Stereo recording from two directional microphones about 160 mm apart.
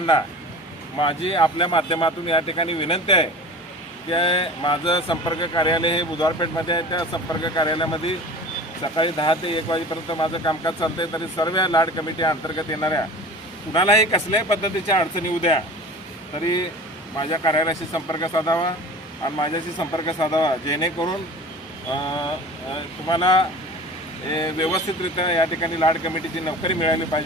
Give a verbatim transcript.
माझी आपल्या माध्यमातून या ठिकाणी विनंती आहे की माझं संपर्क कार्यालय हे बुधवारपेठमध्ये आहे. त्या संपर्क कार्यालयामध्ये सकाळी दहा ते एक वाजेपर्यंत माझं कामकाज चालतं आहे. तरी सर्व लाड कमिटी अंतर्गत येणाऱ्या कुणालाही कसल्याही पद्धतीच्या अडचणी उद्या तरी माझ्या कार्यालयाशी संपर्क साधावा आणि माझ्याशी संपर्क साधावा, जेणेकरून तुम्हाला व्यवस्थितरित्या या ठिकाणी लाड कमिटीची नोकरी मिळाली पाहिजे.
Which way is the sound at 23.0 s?
30° left (ahead or behind).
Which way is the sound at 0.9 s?
35° left (ahead or behind).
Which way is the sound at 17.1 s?
25° left (ahead or behind).